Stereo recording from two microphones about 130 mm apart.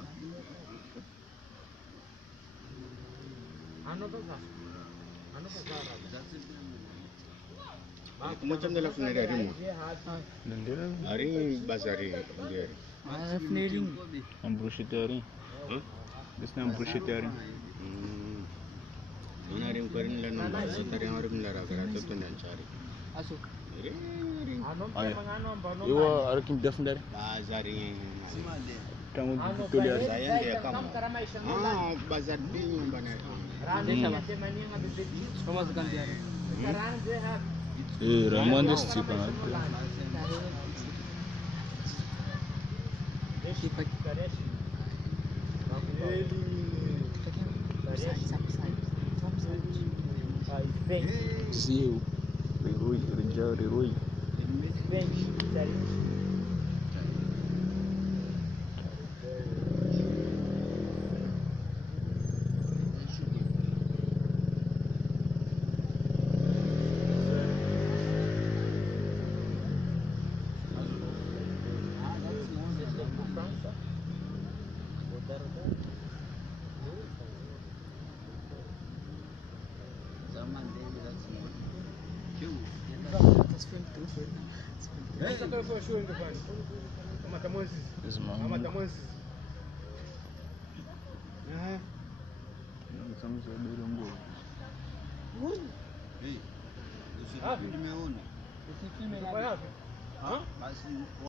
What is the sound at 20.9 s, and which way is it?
Speech, 65° right (ahead or behind).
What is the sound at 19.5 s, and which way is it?
Speech, 65° right (ahead or behind).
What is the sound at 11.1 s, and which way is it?
Speech, 65° right (ahead or behind).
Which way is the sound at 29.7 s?
20° right (ahead or behind).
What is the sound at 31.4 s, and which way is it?
Speech, 65° right (ahead or behind).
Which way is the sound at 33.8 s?
40° right (ahead or behind).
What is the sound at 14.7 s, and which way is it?
Speech, 20° right (ahead or behind).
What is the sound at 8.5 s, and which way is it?
Speech, 60° right (ahead or behind).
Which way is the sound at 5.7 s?
60° right (ahead or behind).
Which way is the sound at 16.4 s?
20° right (ahead or behind).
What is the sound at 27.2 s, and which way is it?
Speech, 70° right (ahead or behind).